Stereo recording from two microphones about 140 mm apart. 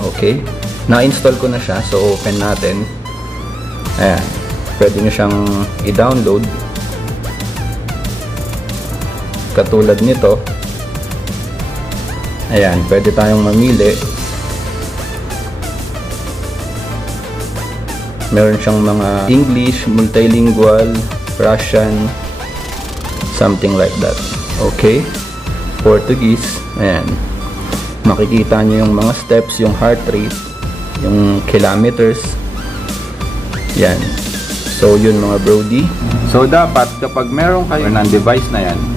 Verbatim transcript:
Okay. Na-install ko na siya. So, open natin. Ayan. Pwede nyo siyang i-download. Katulad nito. Ayan. Pwede tayong mamili. Meron siyang mga English, multilingual, Russian, something like that. Okay. Portuguese. Ayan. Makikita nyo yung mga steps, yung heart rate, yung kilometers. Yan. So, yun mga brody. So, dapat kapag meron kayo ng device na yan,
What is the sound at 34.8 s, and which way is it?
Speech, centre (ahead or behind).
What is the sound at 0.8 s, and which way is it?
Speech, 5° right (ahead or behind).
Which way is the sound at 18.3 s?
Centre (ahead or behind).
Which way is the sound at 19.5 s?
5° right (ahead or behind).